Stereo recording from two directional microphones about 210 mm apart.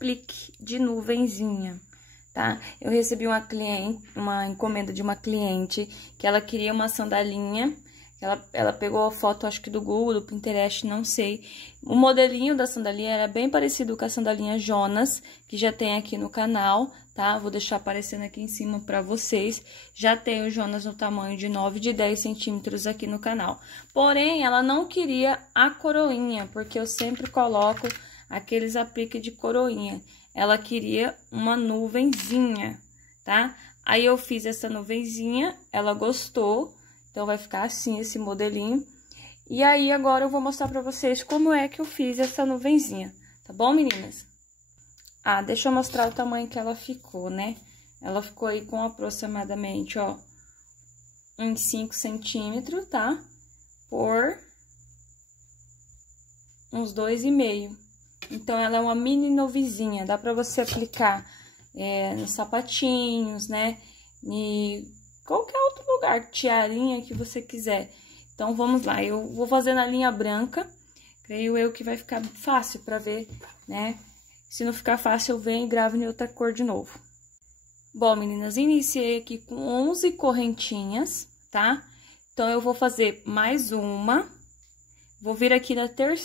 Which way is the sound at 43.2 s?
20° left (ahead or behind).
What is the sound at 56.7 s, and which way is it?
Speech, 30° left (ahead or behind).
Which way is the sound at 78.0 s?
20° left (ahead or behind).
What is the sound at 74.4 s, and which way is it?
Speech, 25° left (ahead or behind).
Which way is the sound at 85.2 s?
30° left (ahead or behind).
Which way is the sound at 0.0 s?
10° left (ahead or behind).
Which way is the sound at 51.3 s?
30° left (ahead or behind).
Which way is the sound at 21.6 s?
25° left (ahead or behind).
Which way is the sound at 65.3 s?
20° left (ahead or behind).